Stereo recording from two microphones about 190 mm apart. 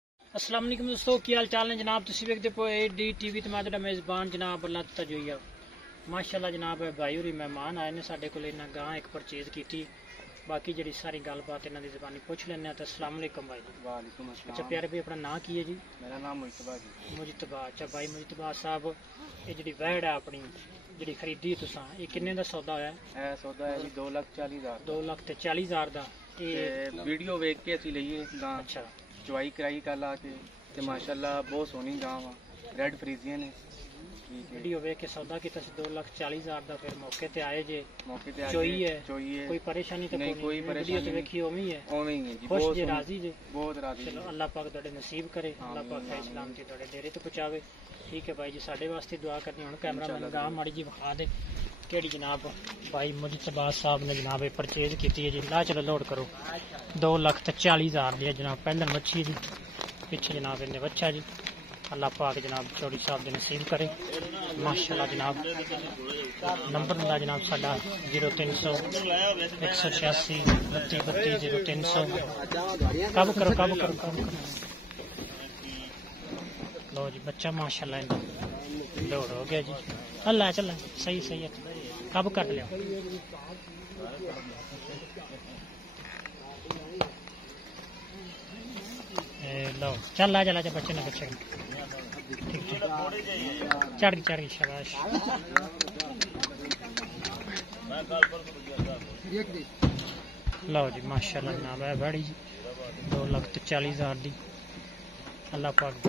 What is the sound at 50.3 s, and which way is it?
Speech, 20° left (ahead or behind).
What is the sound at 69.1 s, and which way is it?
A man's voice, 45° right (ahead or behind).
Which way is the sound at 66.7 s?
10° right (ahead or behind).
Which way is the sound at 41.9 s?
5° right (ahead or behind).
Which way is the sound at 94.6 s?
35° right (ahead or behind).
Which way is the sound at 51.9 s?
30° left (ahead or behind).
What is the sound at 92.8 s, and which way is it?
Speech, 20° left (ahead or behind).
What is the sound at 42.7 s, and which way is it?
Speech, 5° left (ahead or behind).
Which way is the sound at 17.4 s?
10° left (ahead or behind).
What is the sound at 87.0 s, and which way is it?
Basketball bounce, 30° right (ahead or behind).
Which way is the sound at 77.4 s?
5° right (ahead or behind).